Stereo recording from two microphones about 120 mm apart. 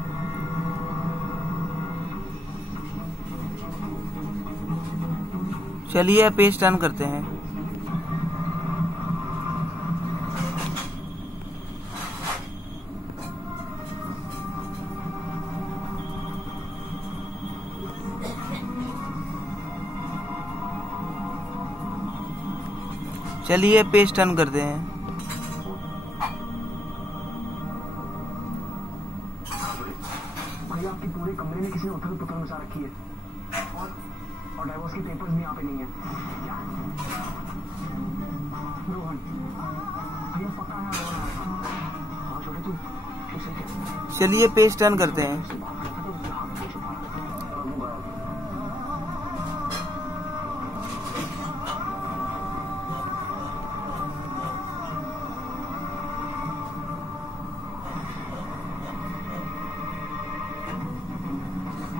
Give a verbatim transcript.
चलिए page turn करते हैं। चलिए पेज टर्न करते हैं। भाई आपके पूरे कमरे में किसी ने उथल पुथल मचा रखी है और और डाइवोर्स के पेपर्स भी यहाँ पे नहीं है। रोहन भैया पक्का है रोहन। हाँ छोटे तू ठीक है। चलिए पेज टर्न करते हैं।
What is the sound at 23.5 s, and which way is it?
Speech, 10° right (ahead or behind).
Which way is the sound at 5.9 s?
15° right (ahead or behind).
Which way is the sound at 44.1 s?
25° right (ahead or behind).